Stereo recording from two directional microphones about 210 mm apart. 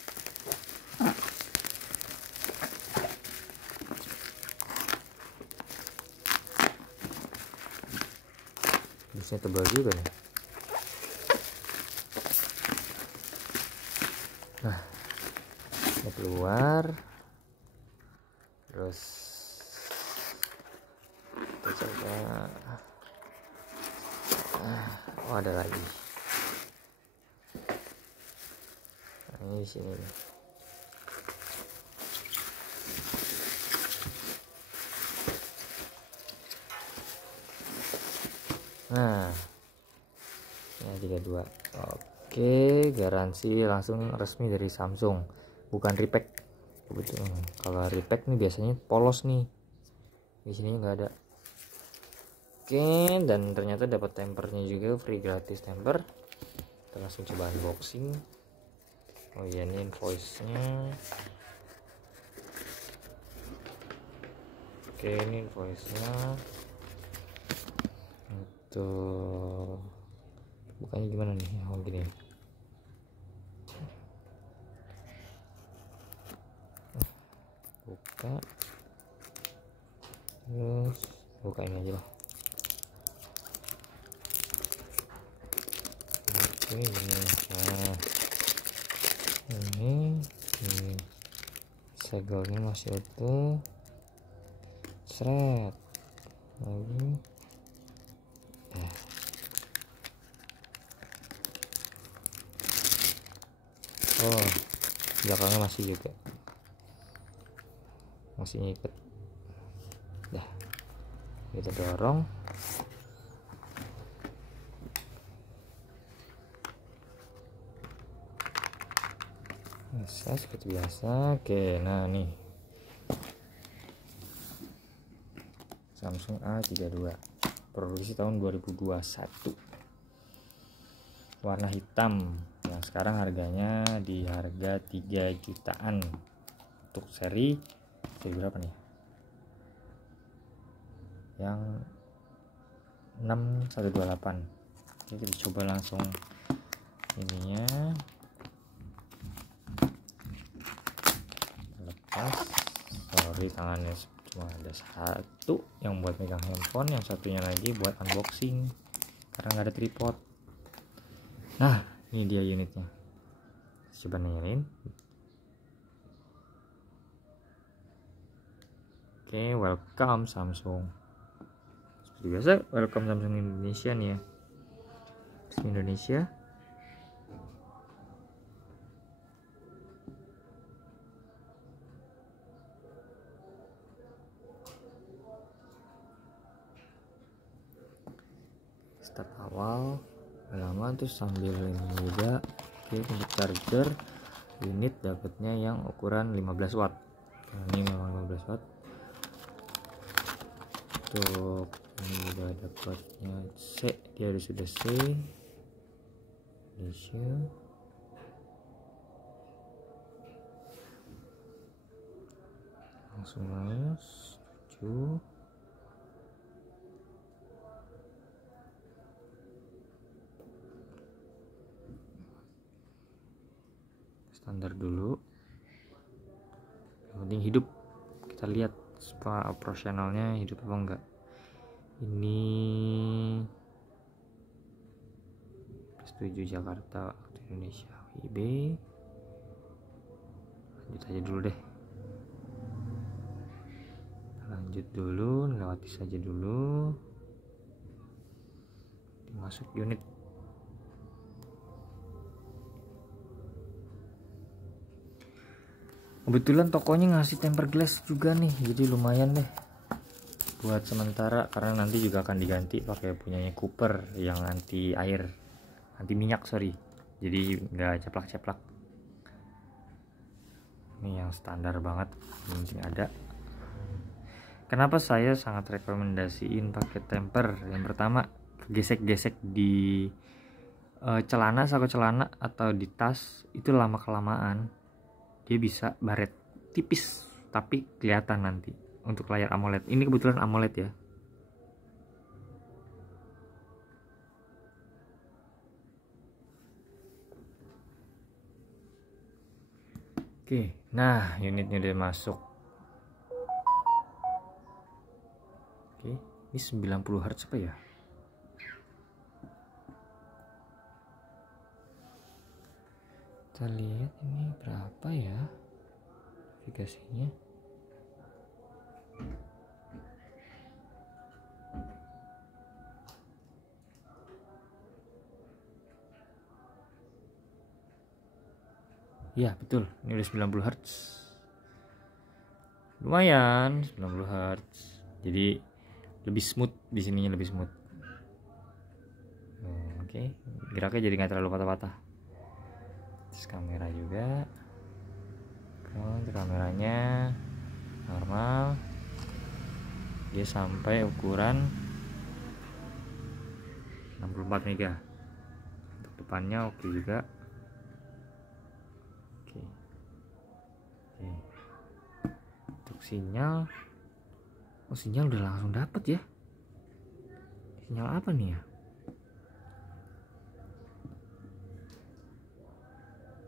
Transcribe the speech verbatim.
Bisa tebal juga ya. Nah, ini keluar, terus kita coba. Oh, ada lagi. Nah, ini di sini nih. Nah, ya tiga puluh dua. Oke, garansi langsung resmi dari Samsung, bukan repack. Kebetulan kalau repack nih biasanya polos nih, di sini nggak ada. Oke, dan ternyata dapat tempernya juga, free gratis temper. Kita langsung coba unboxing. Oh iya, ini invoice-nya. Oke, ini invoice-nya. Tuh, bukannya gimana nih? Oh gini. Buka, terus buka ini aja lah. Oke, ini. Nah, ini, ini segelnya masih utuh. Seret lagi. Oh, belakangnya masih juga, masih ngikat. Dah, kita dorong. Bisa seperti biasa. Oke, nah nih Samsung A tiga puluh dua, produksi tahun dua ribu dua puluh satu, warna hitam. Yang sekarang harganya di harga tiga jutaan untuk seri seri berapa nih? Yang enam satu dua delapan. Oke, kita coba langsung ininya. Lepas. Sorry, tangannya cuma ada satu yang buat megang handphone, yang satunya lagi buat unboxing karena nggak ada tripod. Nah, ini dia unitnya. Coba nyalain. Oke, welcome Samsung. Seperti biasa, welcome Samsung Indonesia nih ya. Indonesia. start awal halaman, terus sambil ini juga. Oke, untuk charger unit dapatnya yang ukuran lima belas watt. Nah, ini memang lima belas watt. Untuk ini juga dapatnya C, dia sudah C Indonesia. Langsung mas tujuh. Standar dulu, yang penting hidup. Kita lihat operasionalnya hidup apa enggak. Ini plus tujuh Jakarta waktu Indonesia W I B. Lanjut aja dulu deh, lanjut dulu, lewati saja dulu. Masuk unit. Kebetulan tokonya ngasih tempered glass juga nih, jadi lumayan deh buat sementara, karena nanti juga akan diganti pakai punyanya Cooper yang anti air, anti minyak sorry, jadi nggak ceplak-ceplak. Ini yang standar banget, yang penting ada. Kenapa saya sangat rekomendasiin pakai temper? Yang pertama, gesek-gesek di uh, celana, saku celana atau di tas itu lama kelamaan dia bisa baret tipis, tapi kelihatan nanti. Untuk layar AMOLED, ini kebetulan AMOLED ya. Oke, nah unitnya udah masuk. Oke, ini sembilan puluh hertz apa ya? Kita lihat ini berapa ya notifikasinya. Ya betul, ini udah sembilan puluh hertz. Lumayan sembilan puluh hertz. Jadi lebih smooth di sininya, lebih smooth. Hmm, Oke, okay. Geraknya jadi nggak terlalu patah-patah. Terus kamera juga. Untuk kameranya normal. Dia sampai ukuran enam puluh empat mega. Untuk depannya oke okay juga. Oke. Okay. Okay. Untuk sinyal, oh sinyal udah langsung dapet ya. Sinyal apa nih ya?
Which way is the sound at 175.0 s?
15° left (ahead or behind).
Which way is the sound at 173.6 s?
10° left (ahead or behind).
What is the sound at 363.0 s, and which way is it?
Speech, 20° left (ahead or behind).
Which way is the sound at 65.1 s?
30° left (ahead or behind).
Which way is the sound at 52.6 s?
20° left (ahead or behind).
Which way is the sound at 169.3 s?
20° left (ahead or behind).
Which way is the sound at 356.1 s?
15° left (ahead or behind).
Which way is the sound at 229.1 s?
5° left (ahead or behind).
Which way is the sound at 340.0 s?
15° left (ahead or behind).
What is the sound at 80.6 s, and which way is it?
Speech, 30° left (ahead or behind).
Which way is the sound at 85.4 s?
55° left (ahead or behind).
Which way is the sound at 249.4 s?
5° left (ahead or behind).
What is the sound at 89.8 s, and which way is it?
Crumpling, 25° left (ahead or behind).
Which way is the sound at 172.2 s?
5° left (ahead or behind).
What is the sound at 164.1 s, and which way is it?
Speech, 20° left (ahead or behind).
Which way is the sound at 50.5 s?
15° left (ahead or behind).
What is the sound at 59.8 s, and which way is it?
Speech, 25° left (ahead or behind).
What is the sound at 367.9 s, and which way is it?
Speech, 10° left (ahead or behind).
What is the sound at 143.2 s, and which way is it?
Speech, 20° left (ahead or behind).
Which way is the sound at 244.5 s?
5° right (ahead or behind).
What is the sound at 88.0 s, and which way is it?
Toothbrush, 55° left (ahead or behind).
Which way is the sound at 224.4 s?
Centre (ahead or behind).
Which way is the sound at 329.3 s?
25° left (ahead or behind).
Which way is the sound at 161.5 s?
25° left (ahead or behind).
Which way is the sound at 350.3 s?
20° left (ahead or behind).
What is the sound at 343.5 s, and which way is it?
Speech, 15° left (ahead or behind).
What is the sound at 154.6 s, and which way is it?
Speech, 20° left (ahead or behind).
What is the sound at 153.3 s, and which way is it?
Speech, 15° left (ahead or behind).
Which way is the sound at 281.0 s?
5° left (ahead or behind).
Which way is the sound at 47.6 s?
20° left (ahead or behind).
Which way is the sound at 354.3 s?
10° left (ahead or behind).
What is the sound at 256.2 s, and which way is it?
Speech, 10° left (ahead or behind).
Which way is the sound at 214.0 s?
Centre (ahead or behind).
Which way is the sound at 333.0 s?
20° left (ahead or behind).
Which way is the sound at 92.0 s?
25° left (ahead or behind).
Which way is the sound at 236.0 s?
5° right (ahead or behind).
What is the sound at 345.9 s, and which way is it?
Speech, 15° left (ahead or behind).